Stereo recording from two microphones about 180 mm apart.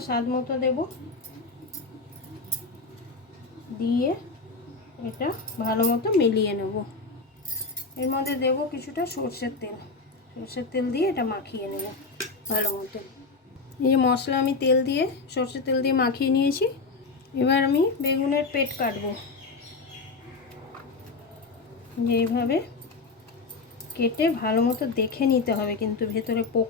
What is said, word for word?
স্বাদ মতো দেব, দিয়ে এটা ভালো মতো মিলিয়ে নেব। এর মধ্যে দেব কিছুটা সরষের তেল, সরষের তেল দিয়ে এটা মাখিয়ে নেব ভালো মতো। এই যে মশলা আমি তেল দিয়ে সরষের তেল দিয়ে মাখিয়ে নিয়েছি। এবার আমি বেগুনের পেট কাটবো, এইভাবে কেটে ভালো মতো দেখে নিতে হবে কিন্তু ভেতরে পোকা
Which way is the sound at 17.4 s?
70° left (ahead or behind).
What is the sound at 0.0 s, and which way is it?
Speech, 55° left (ahead or behind).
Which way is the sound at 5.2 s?
55° left (ahead or behind).